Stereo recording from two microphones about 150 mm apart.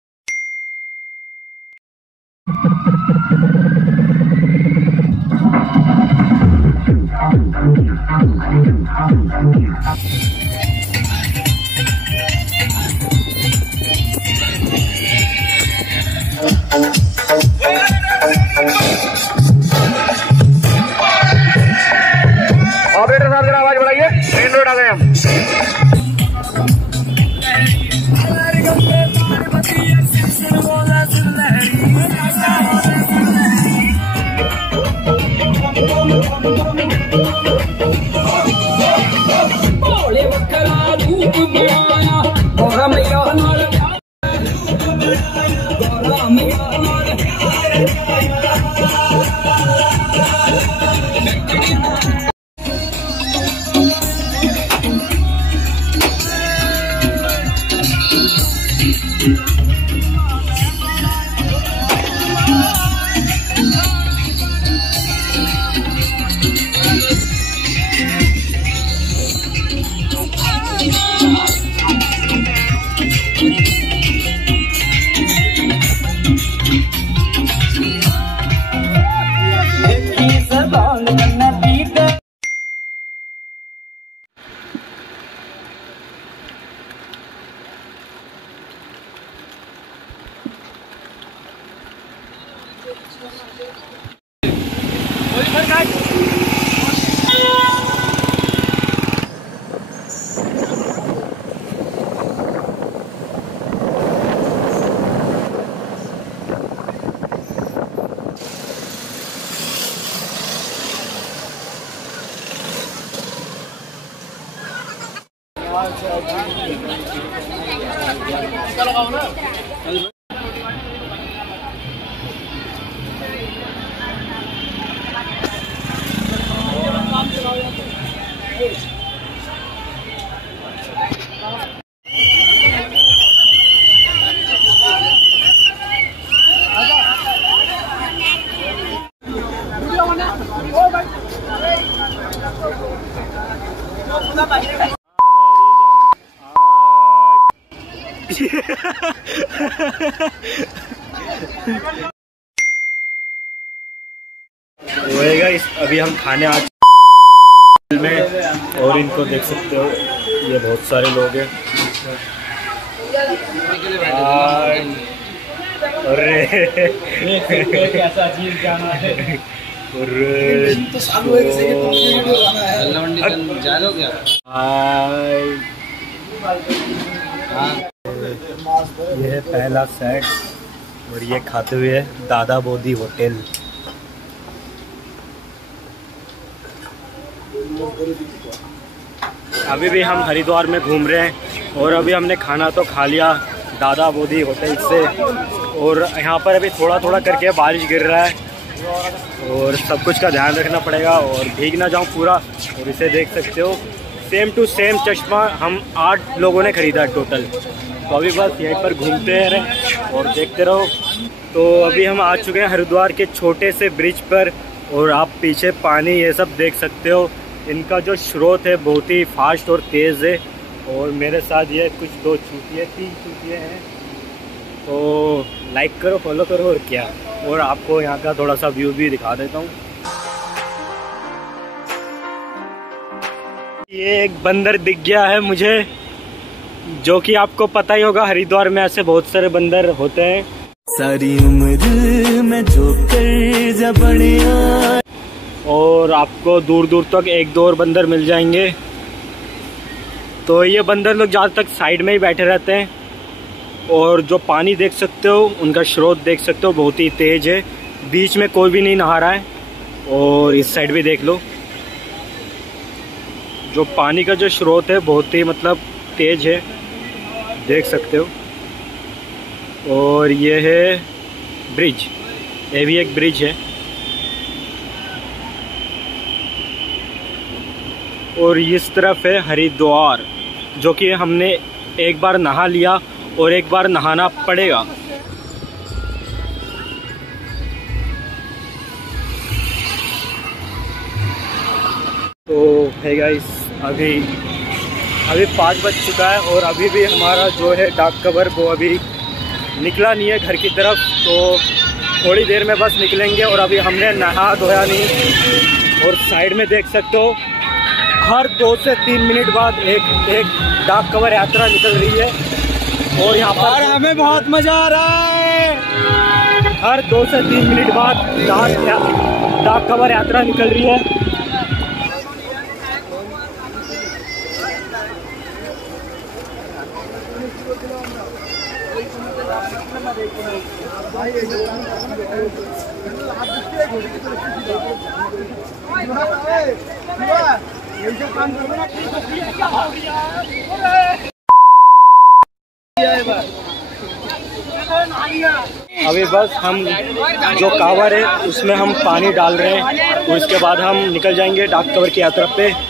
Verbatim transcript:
Operator साहब जरा आवाज बढ़ाइए, मेन रोड आ गए हम। लगाओ ना होएगा इस अभी हम खाने आ में और इनको देख सकते हो, ये बहुत सारे लोग हैं। अरे कैसा अजीब गाना है। जा लो क्या? ये है पहला सेट और ये खाते हुए दादा बोदी होटल। अभी भी हम हरिद्वार में घूम रहे हैं और अभी हमने खाना तो खा लिया दादा बोधी होटल से, और यहाँ पर अभी थोड़ा थोड़ा करके बारिश गिर रहा है और सब कुछ का ध्यान रखना पड़ेगा और भीग ना जाऊँ पूरा। और इसे देख सकते हो सेम टू सेम चश्मा हम आठ लोगों ने ख़रीदा टोटल। तो अभी बस यहीं पर घूमते रहे और देखते रहो। तो अभी हम आ चुके हैं हरिद्वार के छोटे से ब्रिज पर और आप पीछे पानी ये सब देख सकते हो। इनका जो स्रोत है बहुत ही फास्ट और तेज़ है। और मेरे साथ ये कुछ दो चूतिए तीन चूतिए हैं। तो लाइक करो, फॉलो करो और क्या। और आपको यहाँ का थोड़ा सा व्यू भी दिखा देता हूँ। ये एक बंदर दिख गया है मुझे, जो कि आपको पता ही होगा हरिद्वार में ऐसे बहुत सारे बंदर होते हैं। सारी उम्र में जो कर बढ़िया। और आपको दूर दूर तक एक दो और बंदर मिल जाएंगे। तो ये बंदर लोग ज़्यादा तक साइड में ही बैठे रहते हैं। और जो पानी देख सकते हो, उनका स्रोत देख सकते हो, बहुत ही तेज़ है। बीच में कोई भी नहीं नहा रहा है। और इस साइड भी देख लो, जो पानी का जो स्रोत है बहुत ही मतलब तेज़ है, देख सकते हो। और ये है ब्रिज, ये भी एक ब्रिज है। और इस तरफ है हरिद्वार, जो कि हमने एक बार नहा लिया और एक बार नहाना पड़ेगा। तो है गाइस, अभी अभी पाँच बज चुका है और अभी भी हमारा जो है डाक कवर वो अभी निकला नहीं है घर की तरफ। तो थोड़ी देर में बस निकलेंगे। और अभी हमने नहा धोया नहीं। और साइड में देख सकते हो हर दो से तीन मिनट बाद एक एक डाक कवर यात्रा निकल रही है। और यहाँ पर हमें बहुत मज़ा आ रहा है। हर दो से तीन मिनट बाद डाक डाक कवर यात्रा निकल रही है। अभी बस हम जो कांवर है उसमें हम पानी डाल रहे हैं और उसके बाद हम निकल जाएंगे डाक कवर की यात्रा पे।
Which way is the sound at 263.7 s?
10° left (ahead or behind).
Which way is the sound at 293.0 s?
5° right (ahead or behind).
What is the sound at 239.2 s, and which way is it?
Speech, 10° right (ahead or behind).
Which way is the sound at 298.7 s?
5° left (ahead or behind).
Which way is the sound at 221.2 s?
15° right (ahead or behind).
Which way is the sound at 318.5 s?
10° left (ahead or behind).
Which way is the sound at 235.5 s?
5° left (ahead or behind).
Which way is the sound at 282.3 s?
5° right (ahead or behind).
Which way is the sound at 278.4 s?
10° left (ahead or behind).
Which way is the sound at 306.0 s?
85° left.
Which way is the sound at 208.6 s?
Centre (ahead or behind).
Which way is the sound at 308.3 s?
30° left (ahead or behind).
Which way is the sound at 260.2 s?
25° left (ahead or behind).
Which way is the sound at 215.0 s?
15° left (ahead or behind).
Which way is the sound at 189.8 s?
Centre (ahead or behind).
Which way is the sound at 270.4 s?
5° left (ahead or behind).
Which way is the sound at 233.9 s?
5° right (ahead or behind).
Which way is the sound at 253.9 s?
5° left (ahead or behind).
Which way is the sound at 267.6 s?
10° left (ahead or behind).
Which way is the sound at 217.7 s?
15° left (ahead or behind).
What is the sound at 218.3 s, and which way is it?
Speech, centre (ahead or behind).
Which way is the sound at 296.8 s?
5° right (ahead or behind).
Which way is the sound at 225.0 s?
5° left (ahead or behind).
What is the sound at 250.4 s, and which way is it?
Music, 10° left (ahead or behind).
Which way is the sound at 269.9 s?
5° right (ahead or behind).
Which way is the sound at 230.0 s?
Centre (ahead or behind).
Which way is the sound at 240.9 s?
Centre (ahead or behind).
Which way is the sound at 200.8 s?
15° right (ahead or behind).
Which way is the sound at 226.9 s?
Centre (ahead or behind).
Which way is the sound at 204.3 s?
5° right (ahead or behind).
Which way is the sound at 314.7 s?
30° left (ahead or behind).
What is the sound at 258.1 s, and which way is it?
Speech, 15° left (ahead or behind).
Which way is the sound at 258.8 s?
5° left (ahead or behind).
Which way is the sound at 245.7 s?
15° right (ahead or behind).